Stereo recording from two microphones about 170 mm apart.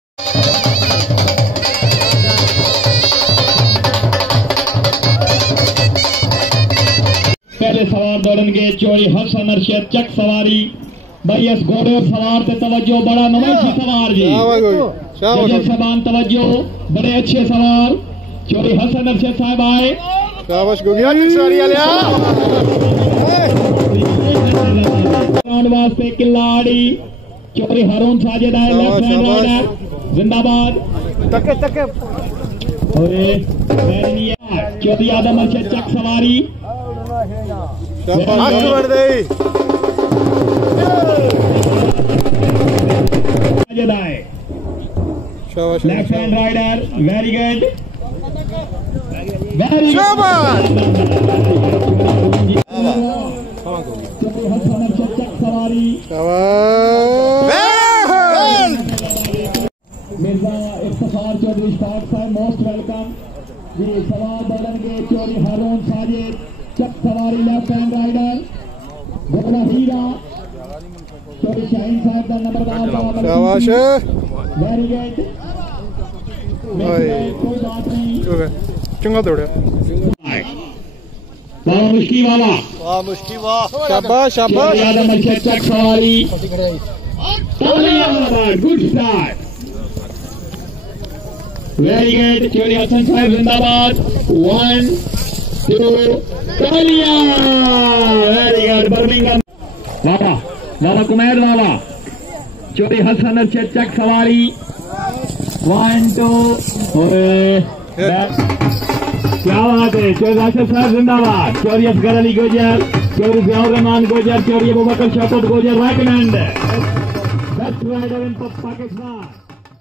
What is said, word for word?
पहले सवार दौड़ेंगे चोरी हसन अरशद चक सवारी भाई इस घोड़े और सवार पे तवज्जो बड़ा नवासी सवार जी जबान तवज्जो बड़े अच्छे सवार चोरी हसन अरशद साहब आए वास्ते खिलाड़ी चोरी हारून साजिद आए लेफ्ट हैंड राइडर जिंदाबाद तके तके चौधरी आदम अरशद चक सवारी left hand rider very good very सवारी मिर्जा इफ्तिखार चौधरी इश्फाक साहब मोस्ट वेलकम जी सवार दौड़ेंगे चौधरी हारून साजिद चक सवारी लेफ्ट हैंड राइडर घोड़ा हीरा चौधरी शाहीन साहब का नंबरदार शाबाश वेरी गुड कोई बात नहीं चंगा दौड़े वाह मुश्किल वाला वाह मुश्किल वाह शाबाश शाबाश आदम अरशद चक सवारी good start very good Chaudhary Hasan साहब जिंदाबाद वन टू तालियां वेरी गुड बर्मिंघम वाला वाला कुमैर वाला चौधरी हसन अरशद चक सवारी वन टू क्या बात है चौधरी राशिद साहब जिंदाबाद चौधरी असगर अली गुजर चौधरी जियाउर रहमान गुजर चौधरी अबू बकर शौकत गुजर राइट हैंड बेस्ट राइडर इन पाकिस्तान।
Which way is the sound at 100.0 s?
65° left (ahead or behind).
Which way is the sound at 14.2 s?
30° right (ahead or behind).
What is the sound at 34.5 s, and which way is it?
Speech, 50° left (ahead or behind).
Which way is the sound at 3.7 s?
Centre (ahead or behind).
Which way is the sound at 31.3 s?
5° right (ahead or behind).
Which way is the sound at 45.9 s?
55° left (ahead or behind).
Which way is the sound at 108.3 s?
Centre (ahead or behind).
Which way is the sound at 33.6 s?
55° right (ahead or behind).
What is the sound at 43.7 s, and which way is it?
Speech, 55° left (ahead or behind).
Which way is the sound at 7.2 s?
40° left (ahead or behind).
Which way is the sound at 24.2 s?
70° right (ahead or behind).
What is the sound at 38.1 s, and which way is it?
Speech, 35° right (ahead or behind).